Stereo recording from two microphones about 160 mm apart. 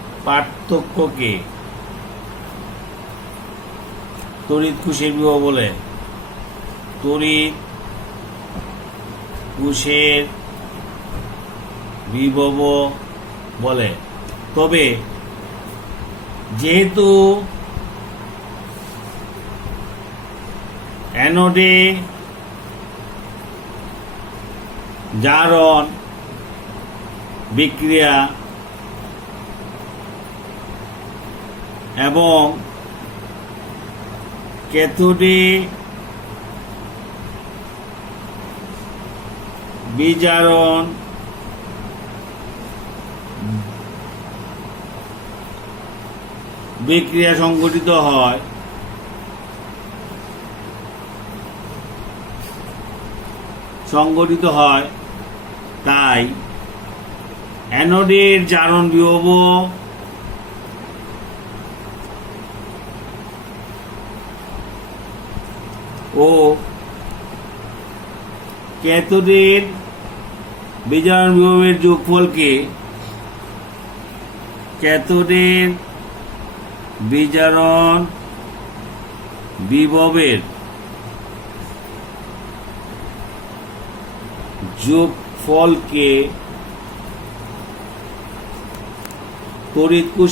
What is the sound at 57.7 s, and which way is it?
Mantra, 40° right (ahead or behind).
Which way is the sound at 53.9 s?
45° right (ahead or behind).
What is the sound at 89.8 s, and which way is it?
Mantra, 45° right (ahead or behind).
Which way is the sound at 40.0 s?
45° right (ahead or behind).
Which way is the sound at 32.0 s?
50° right (ahead or behind).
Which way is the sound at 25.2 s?
45° right (ahead or behind).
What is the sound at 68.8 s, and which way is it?
Mantra, 45° right (ahead or behind).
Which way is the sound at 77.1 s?
70° right (ahead or behind).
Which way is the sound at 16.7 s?
40° right (ahead or behind).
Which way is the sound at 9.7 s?
45° right (ahead or behind).